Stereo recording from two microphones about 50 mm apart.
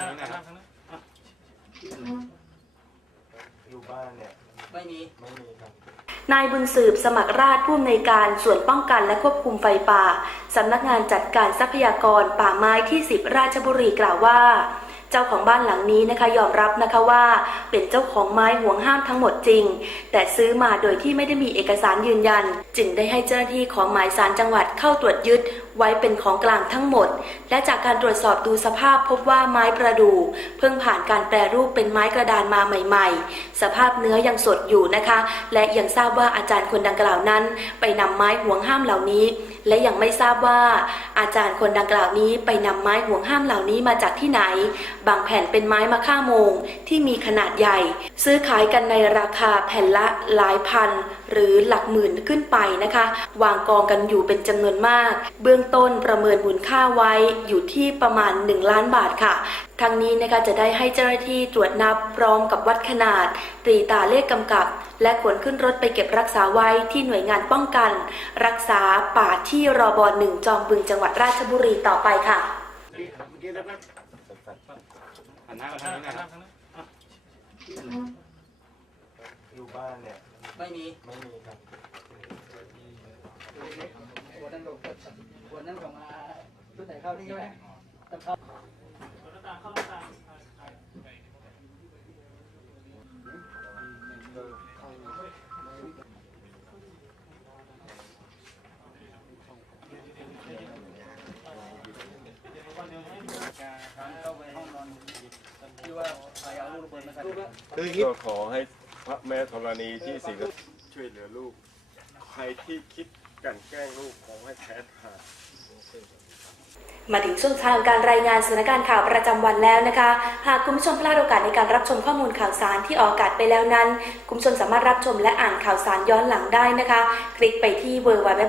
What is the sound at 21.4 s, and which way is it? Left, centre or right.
A woman's voice, right.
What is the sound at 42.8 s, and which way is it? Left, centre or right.
A woman's voice, centre.